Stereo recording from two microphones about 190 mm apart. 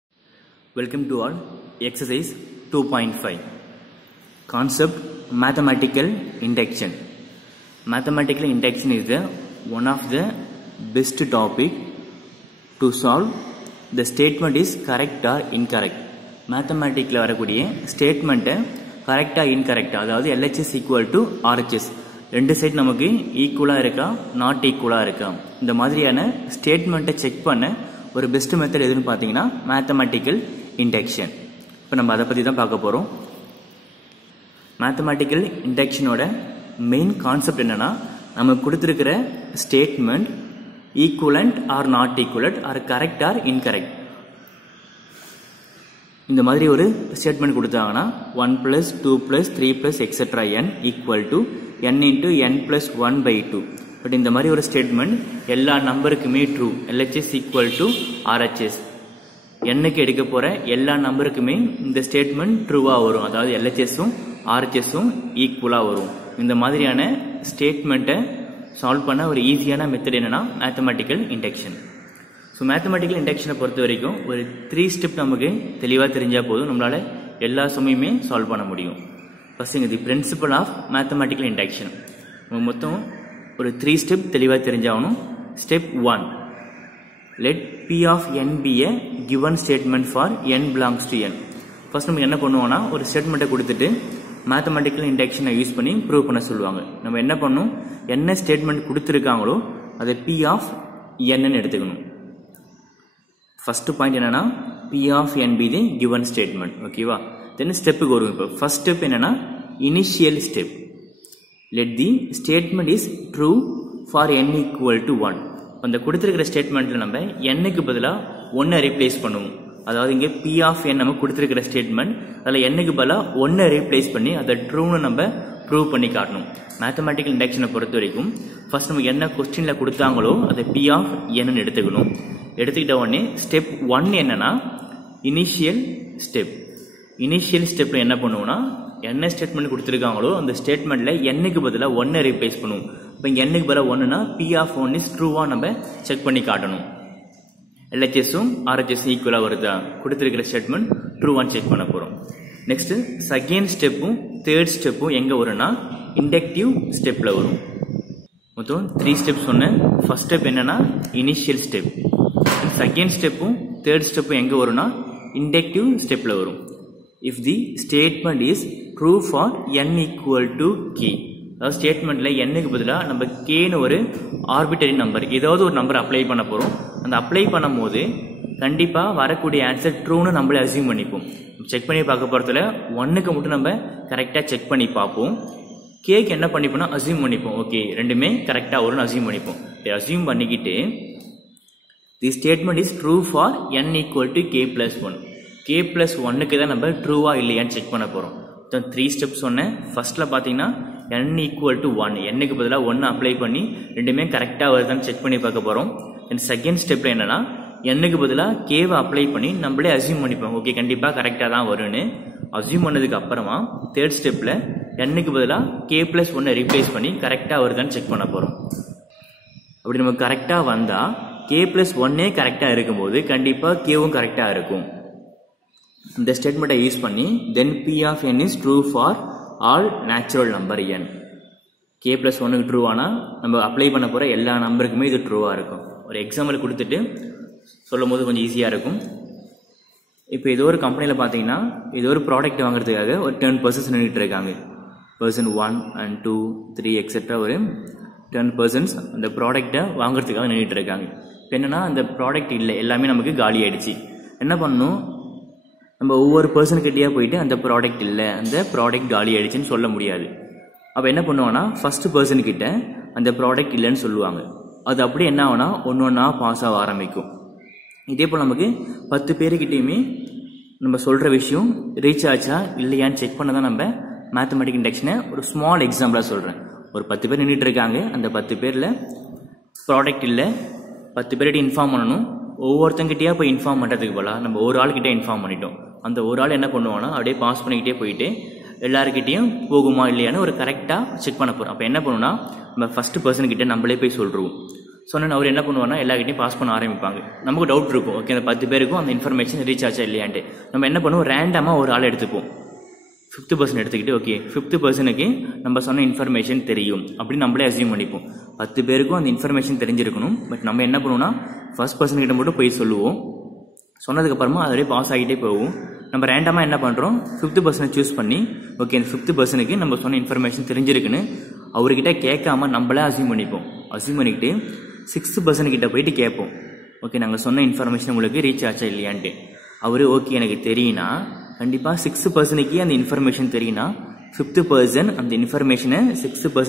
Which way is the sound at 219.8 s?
10° left (ahead or behind).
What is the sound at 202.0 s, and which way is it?
A man's voice, 5° left (ahead or behind).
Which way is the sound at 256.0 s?
15° left (ahead or behind).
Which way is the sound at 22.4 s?
10° left (ahead or behind).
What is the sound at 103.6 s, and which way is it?
A man's voice, 15° left (ahead or behind).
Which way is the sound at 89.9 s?
10° left (ahead or behind).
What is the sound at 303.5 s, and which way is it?
A man's voice, 5° left (ahead or behind).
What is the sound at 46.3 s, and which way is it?
A man's voice, 20° left (ahead or behind).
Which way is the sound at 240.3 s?
10° left (ahead or behind).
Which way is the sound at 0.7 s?
10° left (ahead or behind).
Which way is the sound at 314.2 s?
10° left (ahead or behind).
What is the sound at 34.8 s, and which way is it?
A man's voice, 10° left (ahead or behind).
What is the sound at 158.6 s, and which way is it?
A man's voice, 5° left (ahead or behind).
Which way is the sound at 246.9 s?
15° left (ahead or behind).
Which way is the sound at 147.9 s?
5° left (ahead or behind).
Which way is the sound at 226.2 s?
15° left (ahead or behind).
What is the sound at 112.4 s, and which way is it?
A man's voice, 15° left (ahead or behind).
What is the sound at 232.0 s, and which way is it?
A man's voice, 20° left (ahead or behind).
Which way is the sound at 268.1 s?
15° left (ahead or behind).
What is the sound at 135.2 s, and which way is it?
A man's voice, 10° left (ahead or behind).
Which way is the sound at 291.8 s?
5° left (ahead or behind).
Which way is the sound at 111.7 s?
15° left (ahead or behind).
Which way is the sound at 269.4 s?
10° left (ahead or behind).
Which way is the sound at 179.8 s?
5° left (ahead or behind).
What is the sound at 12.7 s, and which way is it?
A man's voice, 20° left (ahead or behind).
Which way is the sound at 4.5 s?
15° left (ahead or behind).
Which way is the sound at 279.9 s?
Centre (ahead or behind).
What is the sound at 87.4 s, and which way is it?
A man's voice, 10° left (ahead or behind).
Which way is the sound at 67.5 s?
5° left (ahead or behind).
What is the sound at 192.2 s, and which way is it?
A man's voice, 10° left (ahead or behind).